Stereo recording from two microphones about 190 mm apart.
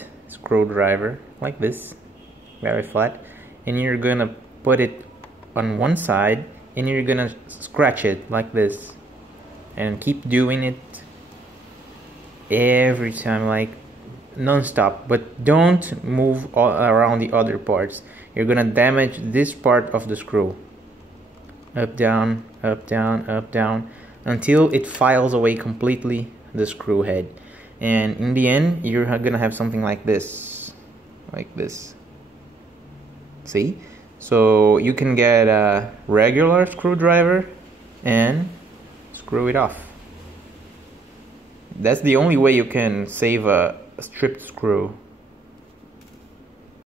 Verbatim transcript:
screwdriver like this, very flat, and you're gonna put it on one side and you're gonna scratch it like this and keep doing it every time, like non-stop, but don't move all around the other parts. You're gonna damage this part of the screw. Up, down, up, down, up, down, until it files away completely the screw head. And in the end, you're gonna have something like this, like this. See? So you can get a regular screwdriver and screw it off. That's the only way you can save a, a stripped screw.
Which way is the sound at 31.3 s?
15° right (ahead or behind).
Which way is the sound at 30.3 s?
10° right (ahead or behind).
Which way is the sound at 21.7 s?
10° right (ahead or behind).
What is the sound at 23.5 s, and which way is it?
Speech, 5° right (ahead or behind).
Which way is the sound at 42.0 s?
10° right (ahead or behind).